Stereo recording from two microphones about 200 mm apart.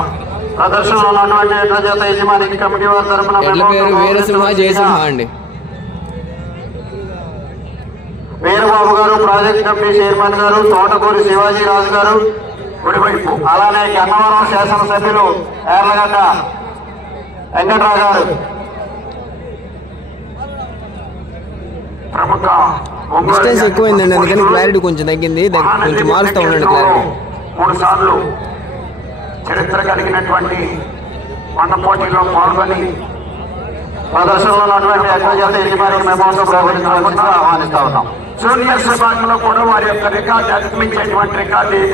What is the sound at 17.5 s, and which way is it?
A man's voice, 15° right (ahead or behind).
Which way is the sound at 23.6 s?
20° left (ahead or behind).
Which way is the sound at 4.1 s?
30° left (ahead or behind).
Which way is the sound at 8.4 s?
10° right (ahead or behind).